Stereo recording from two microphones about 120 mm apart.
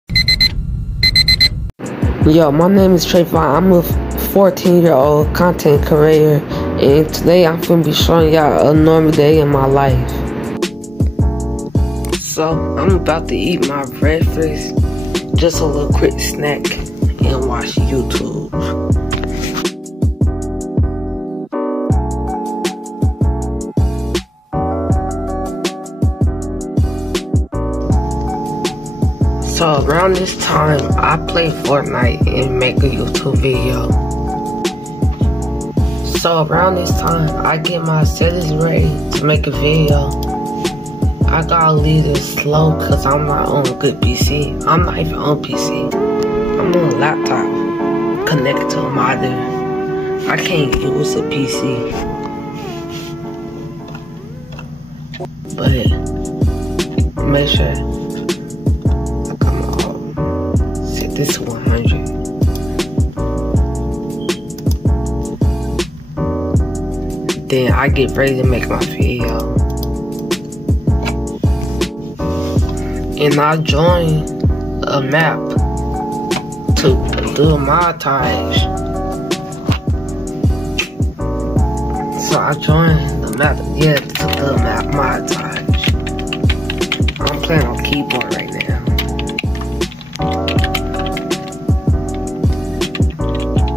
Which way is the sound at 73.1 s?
Centre (ahead or behind).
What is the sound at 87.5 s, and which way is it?
Speech, 20° right (ahead or behind).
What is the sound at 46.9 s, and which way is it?
Speech, 10° left (ahead or behind).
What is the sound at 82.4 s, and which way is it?
Speech, 35° right (ahead or behind).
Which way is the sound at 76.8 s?
20° right (ahead or behind).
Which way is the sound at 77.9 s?
35° right (ahead or behind).